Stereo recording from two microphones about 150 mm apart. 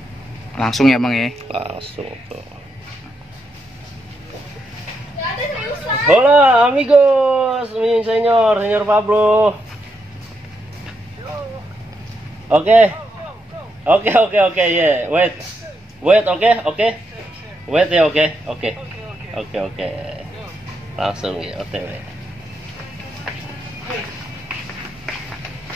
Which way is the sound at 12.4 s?
10° right (ahead or behind).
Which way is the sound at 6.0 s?
10° right (ahead or behind).